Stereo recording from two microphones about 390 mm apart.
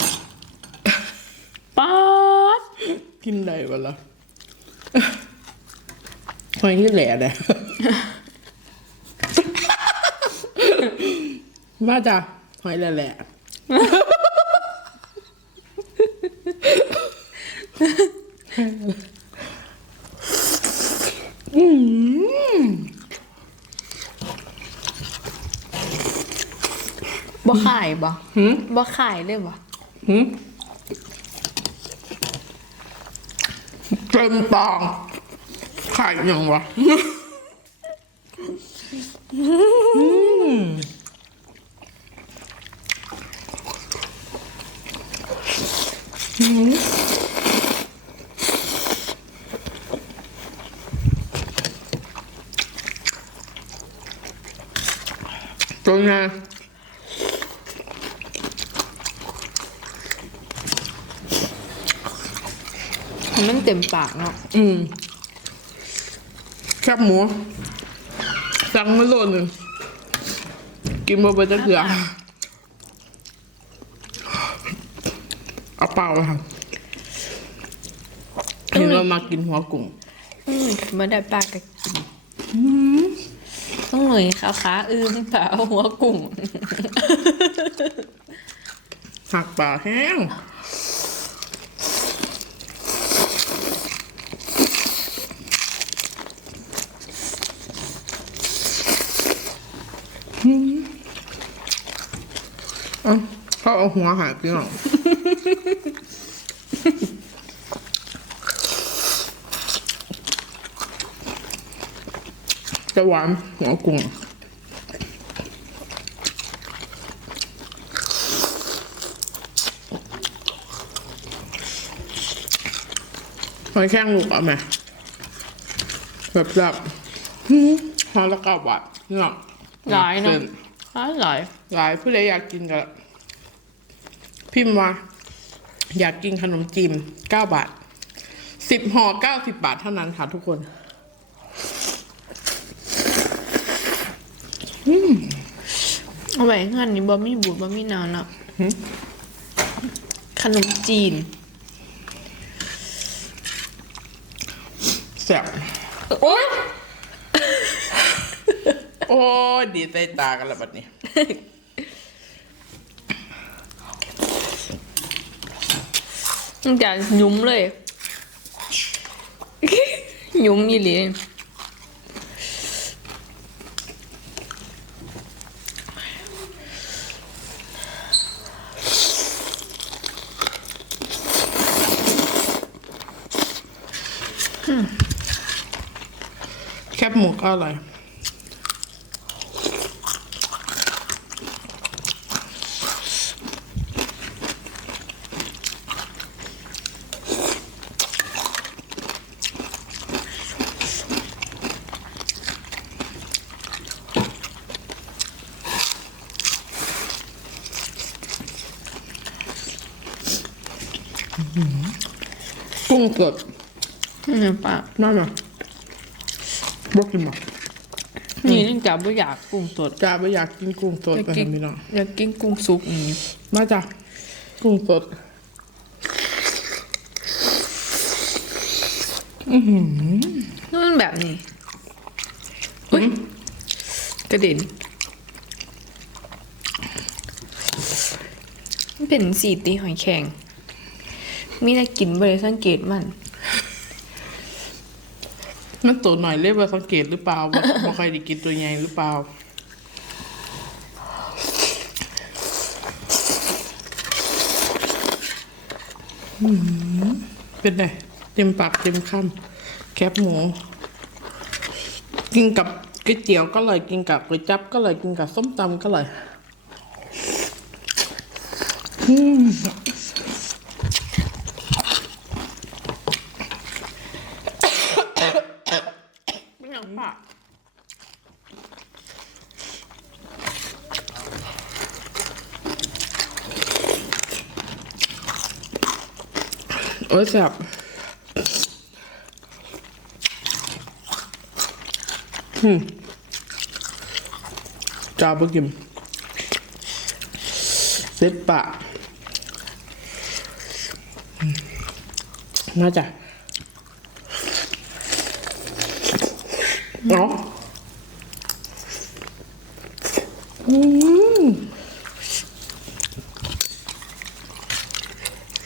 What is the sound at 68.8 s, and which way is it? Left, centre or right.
Speech, right.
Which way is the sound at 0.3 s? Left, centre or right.
Right.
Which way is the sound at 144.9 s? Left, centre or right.
Right.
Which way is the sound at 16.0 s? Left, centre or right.
Left.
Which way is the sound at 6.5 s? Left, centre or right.
Right.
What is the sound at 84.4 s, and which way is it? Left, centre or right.
Speech, left.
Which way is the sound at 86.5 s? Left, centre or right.
Left.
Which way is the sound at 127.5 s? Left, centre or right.
Right.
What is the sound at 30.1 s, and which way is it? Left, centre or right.
Squish, right.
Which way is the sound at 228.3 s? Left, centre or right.
Right.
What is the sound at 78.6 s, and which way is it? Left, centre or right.
Speech, right.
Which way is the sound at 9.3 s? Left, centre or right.
Right.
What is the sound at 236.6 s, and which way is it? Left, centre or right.
Biting, right.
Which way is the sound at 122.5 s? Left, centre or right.
Right.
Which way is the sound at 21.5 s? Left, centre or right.
Right.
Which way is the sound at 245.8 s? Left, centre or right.
Right.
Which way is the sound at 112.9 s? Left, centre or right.
Right.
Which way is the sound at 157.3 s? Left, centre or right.
Left.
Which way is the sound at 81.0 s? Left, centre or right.
Left.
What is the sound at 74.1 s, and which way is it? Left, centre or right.
Chewing, right.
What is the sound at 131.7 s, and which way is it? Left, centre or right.
A woman's voice, right.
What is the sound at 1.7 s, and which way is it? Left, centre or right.
Humming, left.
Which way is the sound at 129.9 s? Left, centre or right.
Left.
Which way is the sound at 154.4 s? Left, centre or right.
Right.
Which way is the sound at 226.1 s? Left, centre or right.
Right.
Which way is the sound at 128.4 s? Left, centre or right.
Right.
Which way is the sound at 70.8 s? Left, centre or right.
Right.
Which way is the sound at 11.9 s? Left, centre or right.
Right.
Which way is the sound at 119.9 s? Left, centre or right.
Right.